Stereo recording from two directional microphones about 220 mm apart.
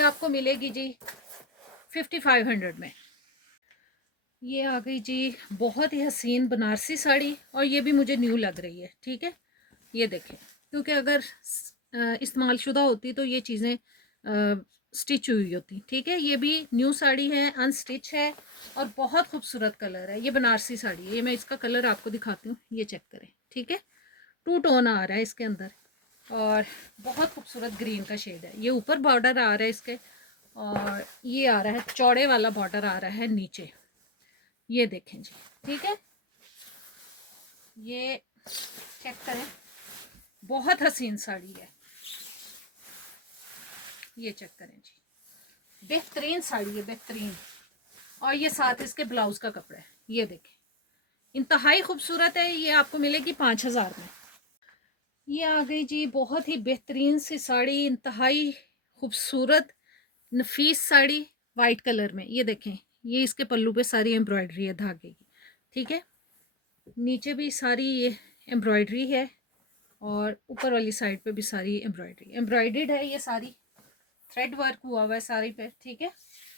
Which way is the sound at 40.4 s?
45° left (ahead or behind).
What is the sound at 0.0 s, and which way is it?
Speech, 45° left (ahead or behind).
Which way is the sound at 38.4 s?
20° left (ahead or behind).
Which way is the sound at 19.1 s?
45° left (ahead or behind).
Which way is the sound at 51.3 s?
45° left (ahead or behind).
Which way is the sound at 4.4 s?
40° left (ahead or behind).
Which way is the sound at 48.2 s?
45° left (ahead or behind).